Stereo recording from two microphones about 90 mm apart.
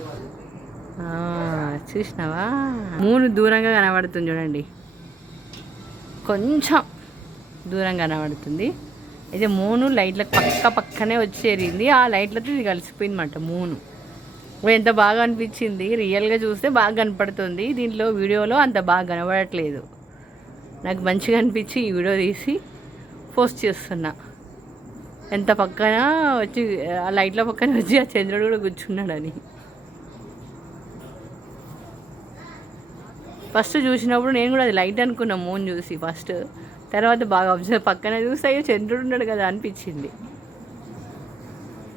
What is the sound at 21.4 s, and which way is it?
A woman's voice, 5° right (ahead or behind).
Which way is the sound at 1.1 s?
15° right (ahead or behind).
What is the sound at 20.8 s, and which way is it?
A man's voice, 5° right (ahead or behind).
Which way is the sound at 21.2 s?
15° right (ahead or behind).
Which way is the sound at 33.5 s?
20° right (ahead or behind).